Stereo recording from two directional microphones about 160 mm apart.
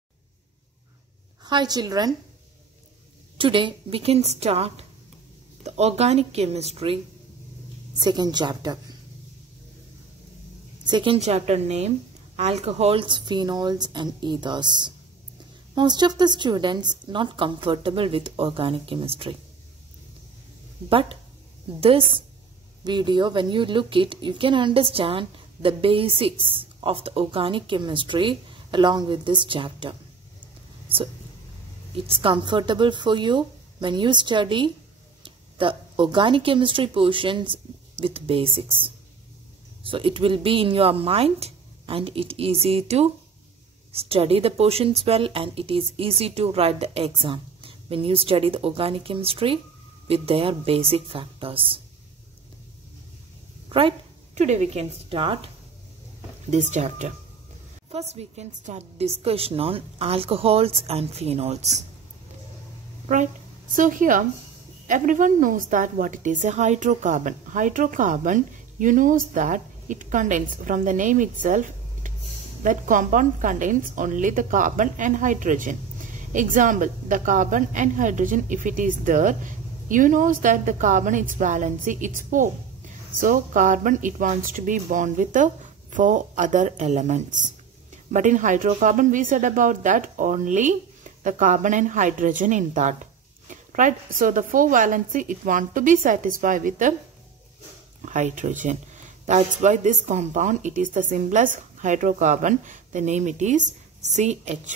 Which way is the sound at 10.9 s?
30° right (ahead or behind).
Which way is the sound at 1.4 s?
25° right (ahead or behind).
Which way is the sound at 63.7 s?
55° right (ahead or behind).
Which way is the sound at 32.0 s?
35° right (ahead or behind).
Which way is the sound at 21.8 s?
35° right (ahead or behind).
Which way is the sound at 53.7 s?
35° right (ahead or behind).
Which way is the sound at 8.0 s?
25° right (ahead or behind).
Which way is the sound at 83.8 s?
55° right (ahead or behind).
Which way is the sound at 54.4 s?
45° right (ahead or behind).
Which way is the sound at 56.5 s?
45° right (ahead or behind).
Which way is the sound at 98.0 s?
50° right (ahead or behind).